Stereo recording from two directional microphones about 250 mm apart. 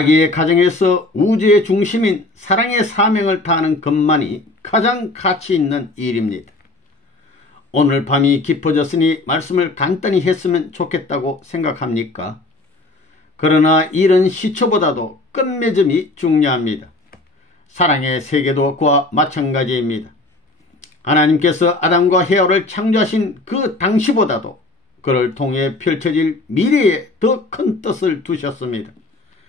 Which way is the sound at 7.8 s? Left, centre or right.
Left.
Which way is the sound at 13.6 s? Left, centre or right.
Left.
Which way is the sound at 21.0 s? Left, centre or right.
Left.